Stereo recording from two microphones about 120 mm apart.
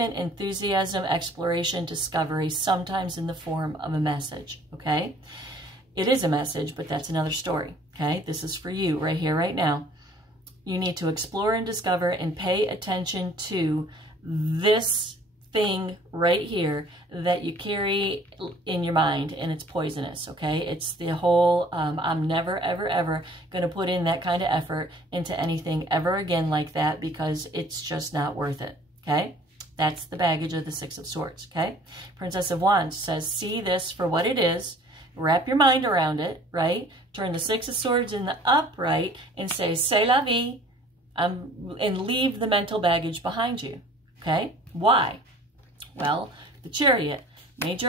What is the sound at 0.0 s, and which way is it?
A woman's voice, 35° right (ahead or behind).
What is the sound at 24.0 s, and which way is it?
Speech, 40° right (ahead or behind).